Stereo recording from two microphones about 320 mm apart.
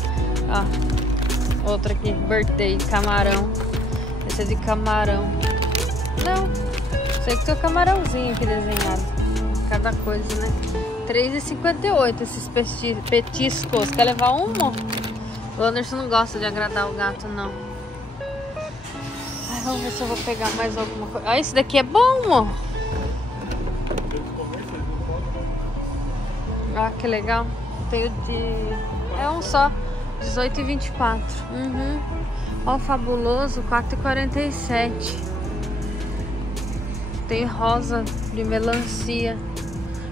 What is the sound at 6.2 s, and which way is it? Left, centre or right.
Speech, centre.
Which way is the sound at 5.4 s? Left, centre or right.
Centre.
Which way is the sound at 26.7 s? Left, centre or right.
Centre.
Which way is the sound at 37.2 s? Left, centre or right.
Centre.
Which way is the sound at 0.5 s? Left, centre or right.
Centre.